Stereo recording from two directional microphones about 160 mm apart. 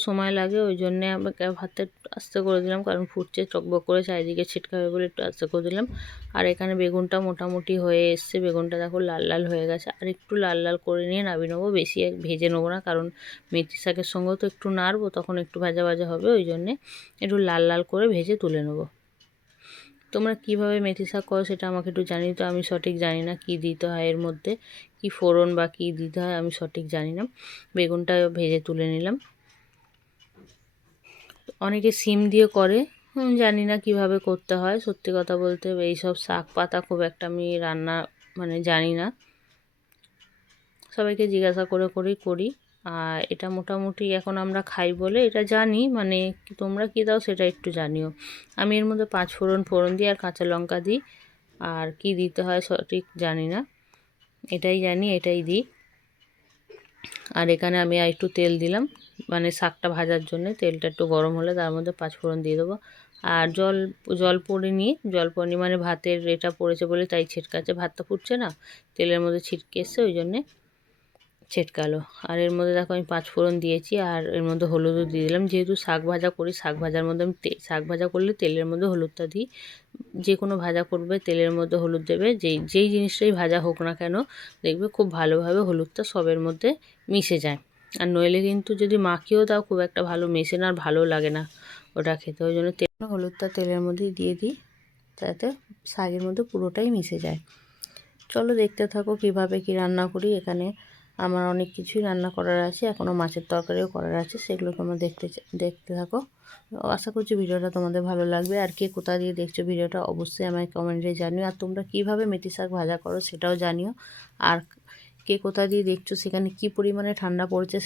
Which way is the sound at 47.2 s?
10° left (ahead or behind).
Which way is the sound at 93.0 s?
15° left (ahead or behind).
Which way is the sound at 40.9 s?
10° left (ahead or behind).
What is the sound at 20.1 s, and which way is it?
Speech, 5° left (ahead or behind).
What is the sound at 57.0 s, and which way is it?
Speech, 10° left (ahead or behind).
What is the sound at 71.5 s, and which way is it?
Speech, 5° left (ahead or behind).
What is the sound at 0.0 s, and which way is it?
Speech, 5° left (ahead or behind).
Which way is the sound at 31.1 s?
5° left (ahead or behind).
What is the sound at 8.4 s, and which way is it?
Speech, centre (ahead or behind).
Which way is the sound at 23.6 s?
5° left (ahead or behind).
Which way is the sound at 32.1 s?
5° left (ahead or behind).